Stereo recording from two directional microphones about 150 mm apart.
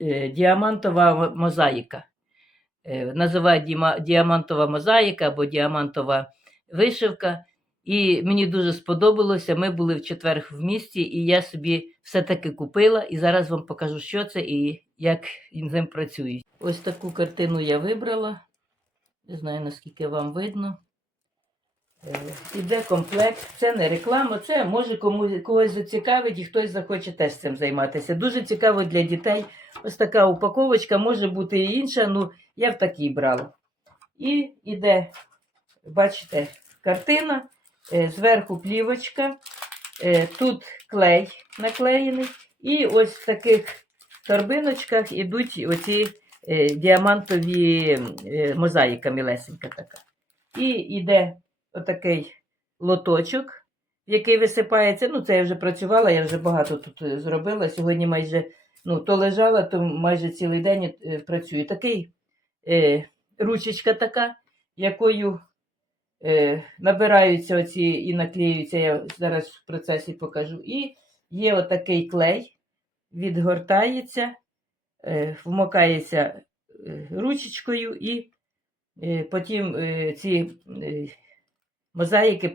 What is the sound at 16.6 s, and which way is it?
Speech, 30° right (ahead or behind).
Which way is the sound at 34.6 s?
25° right (ahead or behind).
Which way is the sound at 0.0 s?
5° left (ahead or behind).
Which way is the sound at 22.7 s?
25° right (ahead or behind).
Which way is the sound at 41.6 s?
20° right (ahead or behind).